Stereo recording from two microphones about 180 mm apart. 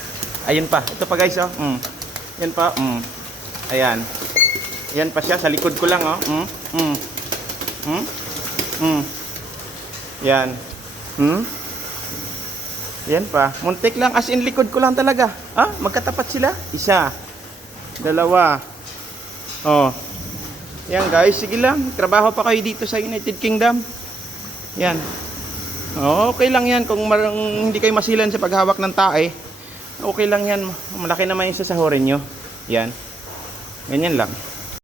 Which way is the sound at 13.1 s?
10° right (ahead or behind).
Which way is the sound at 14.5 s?
15° right (ahead or behind).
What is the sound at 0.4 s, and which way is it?
Speech, 5° right (ahead or behind).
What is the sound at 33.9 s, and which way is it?
Speech, 5° right (ahead or behind).